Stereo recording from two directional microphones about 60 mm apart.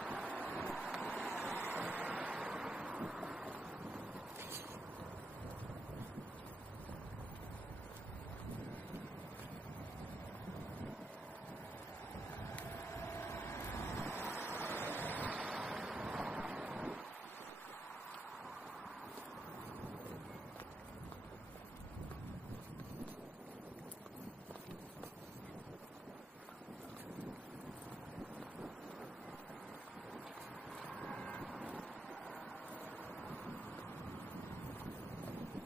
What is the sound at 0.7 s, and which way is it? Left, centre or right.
Waves, centre.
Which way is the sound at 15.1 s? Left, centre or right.
Right.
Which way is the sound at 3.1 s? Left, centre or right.
Centre.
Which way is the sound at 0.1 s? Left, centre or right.
Right.